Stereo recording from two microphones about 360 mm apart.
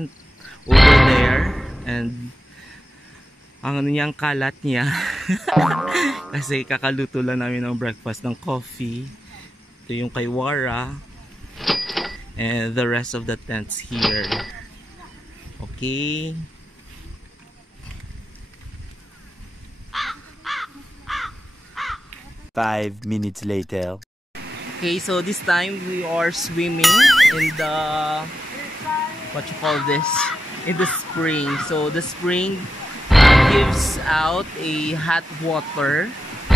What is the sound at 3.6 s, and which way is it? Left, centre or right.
Speech, centre.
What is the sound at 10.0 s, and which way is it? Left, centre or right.
Speech, centre.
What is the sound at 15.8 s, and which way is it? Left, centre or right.
Speech, left.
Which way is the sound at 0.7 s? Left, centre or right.
Centre.